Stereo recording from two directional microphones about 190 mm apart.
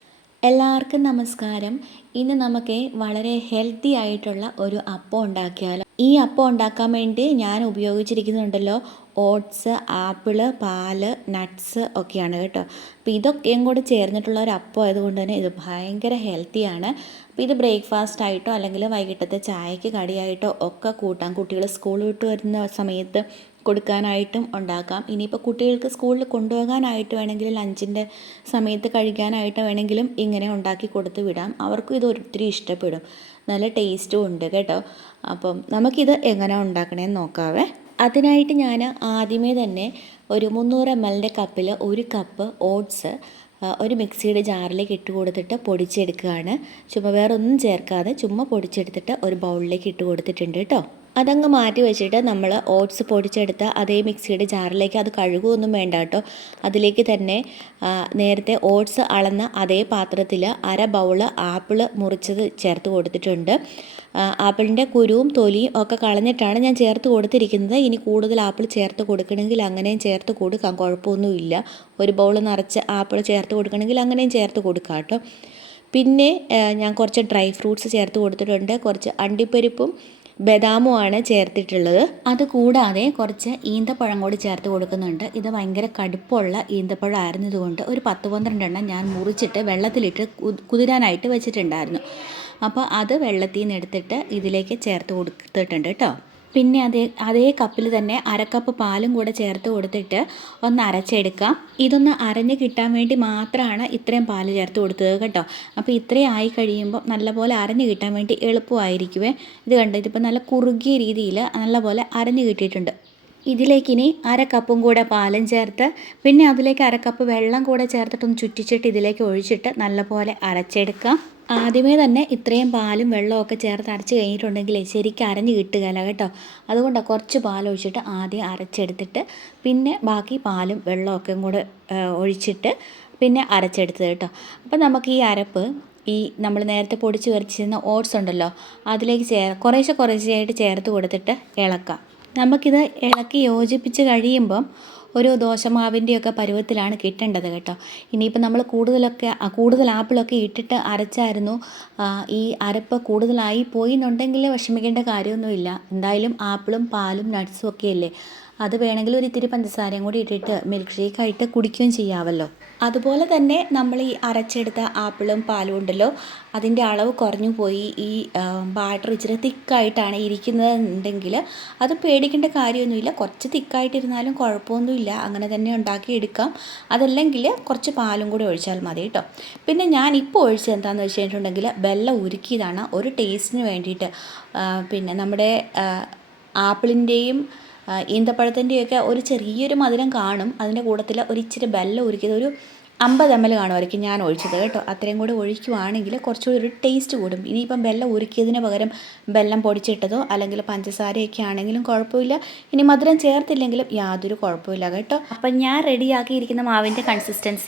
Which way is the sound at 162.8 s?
30° right (ahead or behind).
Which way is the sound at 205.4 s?
10° right (ahead or behind).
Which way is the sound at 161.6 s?
20° right (ahead or behind).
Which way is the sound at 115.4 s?
35° right (ahead or behind).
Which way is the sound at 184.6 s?
25° right (ahead or behind).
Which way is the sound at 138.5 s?
30° right (ahead or behind).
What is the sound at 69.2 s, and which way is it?
A woman's voice, 35° right (ahead or behind).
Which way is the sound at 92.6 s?
25° right (ahead or behind).